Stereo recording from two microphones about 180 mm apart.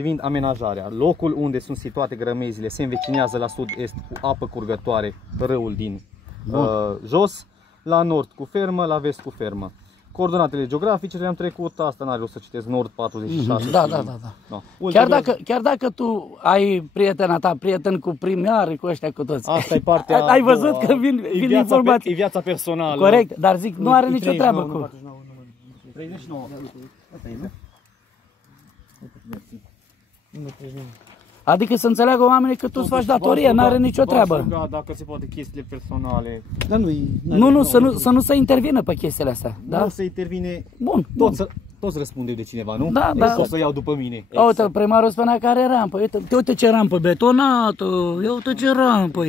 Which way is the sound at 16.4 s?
5° left (ahead or behind).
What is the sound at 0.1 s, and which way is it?
Speech, 30° right (ahead or behind).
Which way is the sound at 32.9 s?
5° left (ahead or behind).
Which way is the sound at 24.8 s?
30° left (ahead or behind).